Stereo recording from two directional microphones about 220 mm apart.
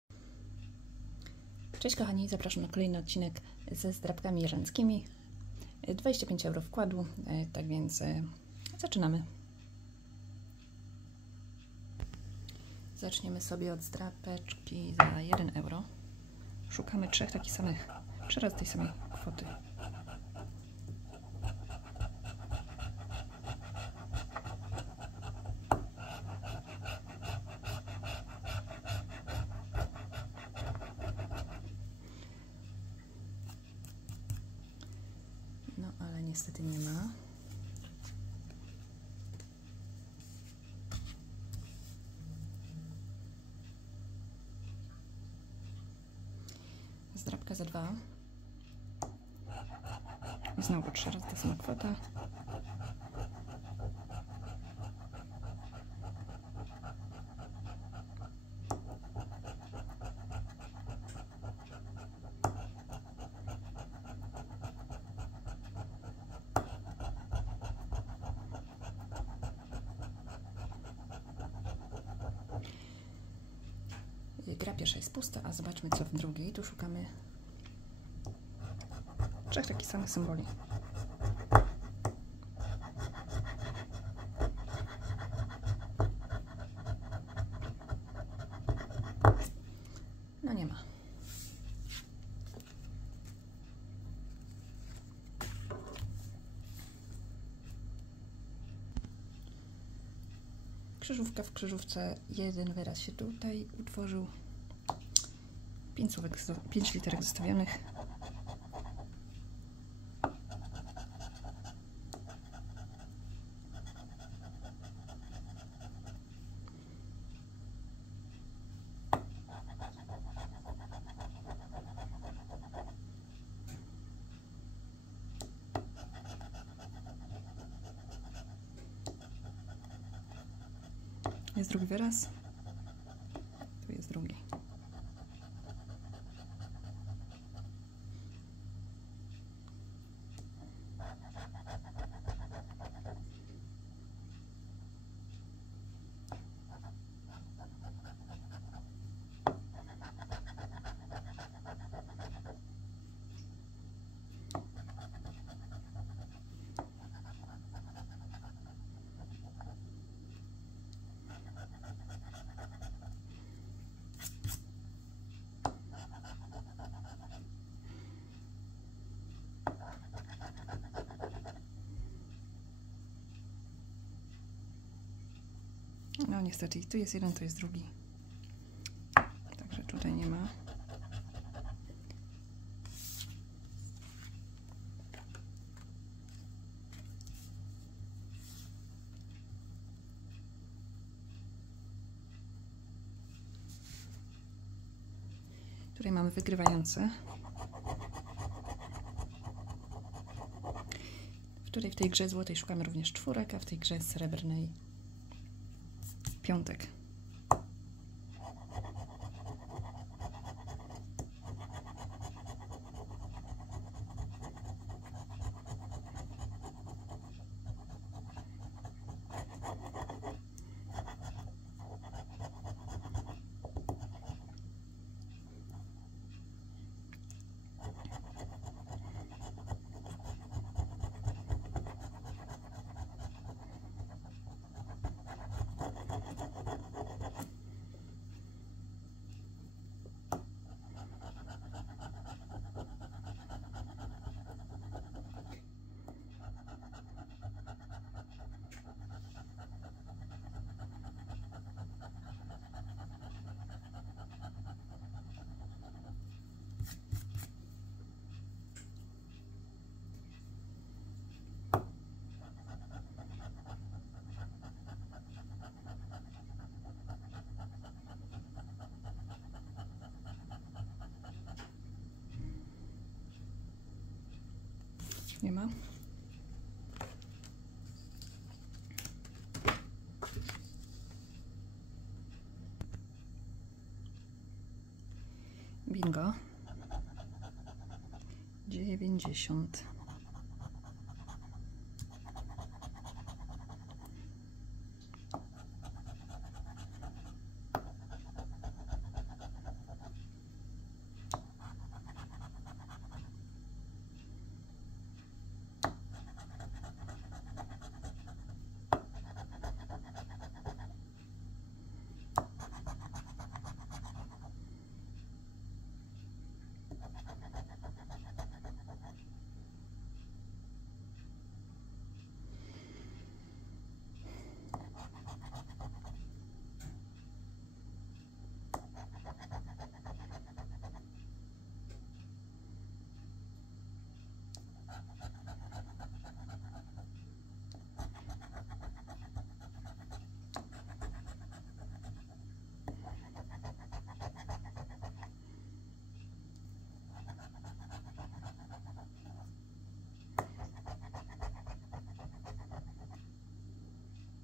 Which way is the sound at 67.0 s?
5° left (ahead or behind).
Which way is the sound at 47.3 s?
25° right (ahead or behind).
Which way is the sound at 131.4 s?
30° right (ahead or behind).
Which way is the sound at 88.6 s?
10° left (ahead or behind).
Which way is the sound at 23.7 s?
10° left (ahead or behind).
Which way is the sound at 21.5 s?
10° left (ahead or behind).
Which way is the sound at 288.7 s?
30° right (ahead or behind).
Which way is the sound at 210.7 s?
15° left (ahead or behind).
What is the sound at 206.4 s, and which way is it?
Speech, 30° right (ahead or behind).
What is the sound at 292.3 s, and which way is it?
Pant, 15° left (ahead or behind).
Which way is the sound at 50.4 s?
25° right (ahead or behind).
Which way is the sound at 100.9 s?
25° right (ahead or behind).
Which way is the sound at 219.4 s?
5° left (ahead or behind).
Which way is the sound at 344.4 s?
10° left (ahead or behind).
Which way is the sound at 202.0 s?
25° right (ahead or behind).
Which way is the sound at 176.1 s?
35° right (ahead or behind).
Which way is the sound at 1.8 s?
20° right (ahead or behind).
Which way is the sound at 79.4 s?
20° right (ahead or behind).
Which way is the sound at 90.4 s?
15° right (ahead or behind).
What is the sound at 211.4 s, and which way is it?
Scratch, 5° left (ahead or behind).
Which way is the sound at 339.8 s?
15° left (ahead or behind).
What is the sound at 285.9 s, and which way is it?
Speech, 30° right (ahead or behind).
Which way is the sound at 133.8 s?
30° right (ahead or behind).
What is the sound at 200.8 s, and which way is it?
Writing, 30° right (ahead or behind).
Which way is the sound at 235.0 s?
10° left (ahead or behind).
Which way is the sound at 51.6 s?
25° right (ahead or behind).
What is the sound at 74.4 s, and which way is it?
A woman's voice, 20° right (ahead or behind).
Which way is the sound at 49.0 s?
15° left (ahead or behind).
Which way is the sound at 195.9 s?
40° right (ahead or behind).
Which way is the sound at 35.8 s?
15° right (ahead or behind).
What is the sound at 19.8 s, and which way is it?
Dog, 5° left (ahead or behind).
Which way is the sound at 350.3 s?
10° left (ahead or behind).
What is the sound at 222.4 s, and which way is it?
Scratch, 15° left (ahead or behind).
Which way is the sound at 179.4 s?
35° right (ahead or behind).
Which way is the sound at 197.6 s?
5° left (ahead or behind).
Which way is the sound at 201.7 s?
25° right (ahead or behind).